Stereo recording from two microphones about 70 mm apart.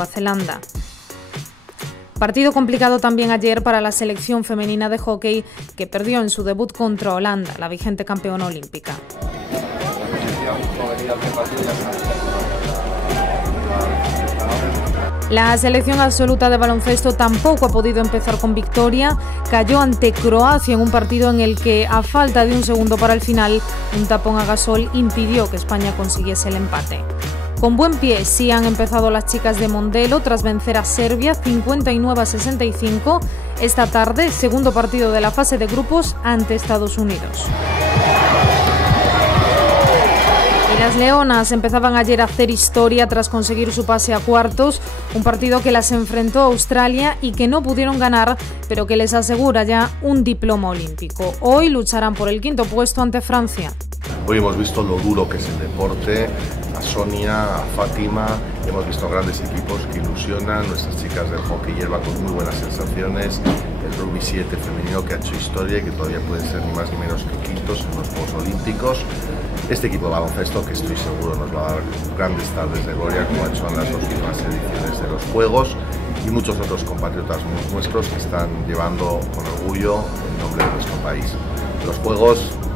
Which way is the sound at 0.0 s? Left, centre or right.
Left.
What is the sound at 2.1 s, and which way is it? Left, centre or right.
A woman's voice, left.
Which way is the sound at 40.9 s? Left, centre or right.
Left.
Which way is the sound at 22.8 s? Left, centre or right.
Left.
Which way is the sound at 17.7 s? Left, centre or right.
Left.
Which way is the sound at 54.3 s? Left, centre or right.
Left.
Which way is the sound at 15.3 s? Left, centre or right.
Left.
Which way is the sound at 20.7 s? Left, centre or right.
Left.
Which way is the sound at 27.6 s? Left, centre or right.
Left.